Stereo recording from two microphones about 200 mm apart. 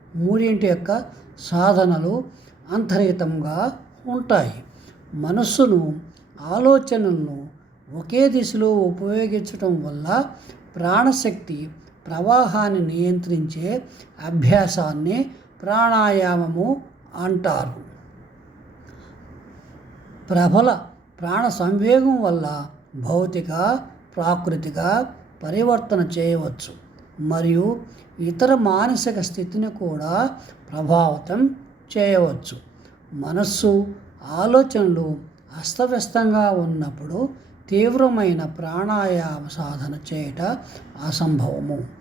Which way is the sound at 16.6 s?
20° left (ahead or behind).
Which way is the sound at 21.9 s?
20° left (ahead or behind).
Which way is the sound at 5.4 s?
20° left (ahead or behind).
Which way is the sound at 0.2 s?
20° left (ahead or behind).